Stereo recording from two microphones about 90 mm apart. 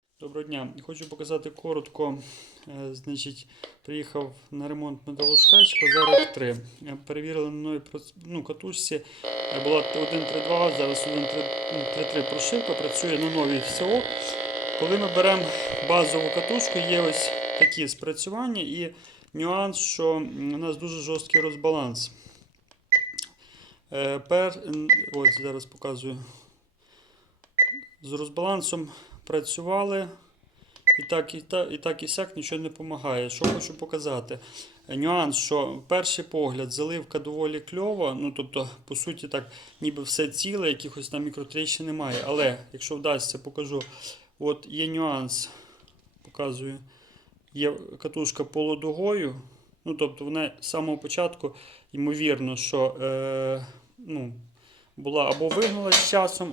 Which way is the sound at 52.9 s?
40° right (ahead or behind).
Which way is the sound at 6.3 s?
65° right (ahead or behind).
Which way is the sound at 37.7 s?
55° right (ahead or behind).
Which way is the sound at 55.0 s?
65° right (ahead or behind).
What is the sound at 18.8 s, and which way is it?
Speech, 55° right (ahead or behind).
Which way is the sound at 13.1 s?
75° right (ahead or behind).